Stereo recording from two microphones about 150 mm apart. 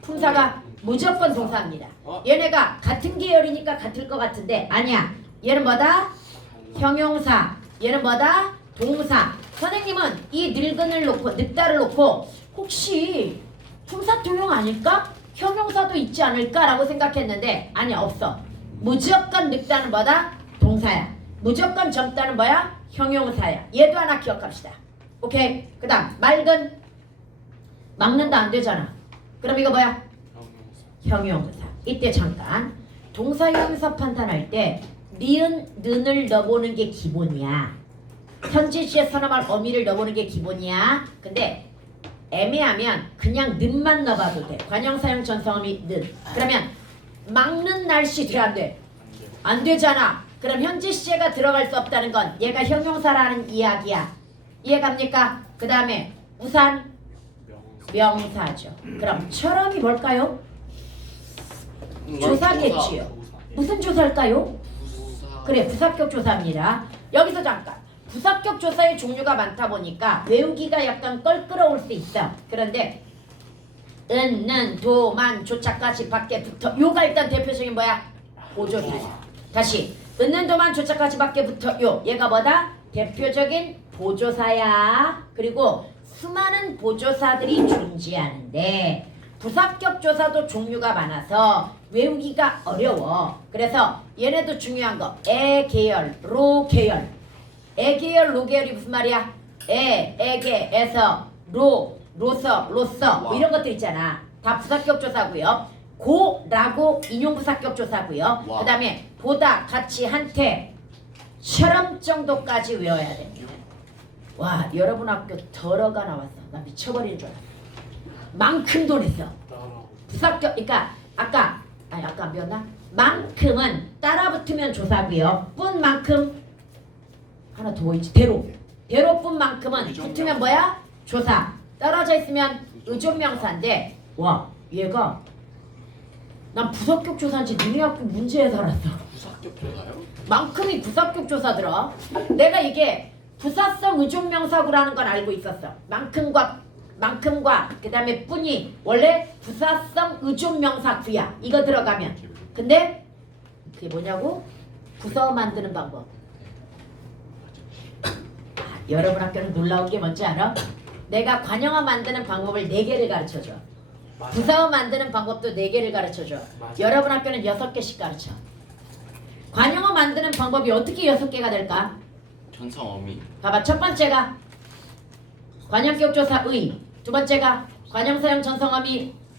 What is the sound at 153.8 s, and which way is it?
A woman's voice, 30° right (ahead or behind).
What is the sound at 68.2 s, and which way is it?
Speech, 35° right (ahead or behind).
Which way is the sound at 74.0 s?
35° right (ahead or behind).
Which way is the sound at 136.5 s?
30° right (ahead or behind).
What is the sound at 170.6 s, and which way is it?
A woman's voice, 35° right (ahead or behind).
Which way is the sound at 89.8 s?
35° right (ahead or behind).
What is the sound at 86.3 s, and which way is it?
Speech, 30° right (ahead or behind).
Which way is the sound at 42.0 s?
30° right (ahead or behind).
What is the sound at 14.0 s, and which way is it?
A woman's voice, 35° right (ahead or behind).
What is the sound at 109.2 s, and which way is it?
A woman's voice, 35° right (ahead or behind).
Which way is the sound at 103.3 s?
35° right (ahead or behind).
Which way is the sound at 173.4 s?
35° right (ahead or behind).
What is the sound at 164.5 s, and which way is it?
A woman's voice, 30° right (ahead or behind).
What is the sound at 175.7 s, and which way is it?
A woman's voice, 35° right (ahead or behind).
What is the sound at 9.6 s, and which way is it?
A woman's voice, 35° right (ahead or behind).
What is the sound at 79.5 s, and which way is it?
Speech, 30° right (ahead or behind).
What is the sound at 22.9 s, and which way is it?
A woman's voice, 35° right (ahead or behind).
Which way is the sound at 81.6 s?
35° right (ahead or behind).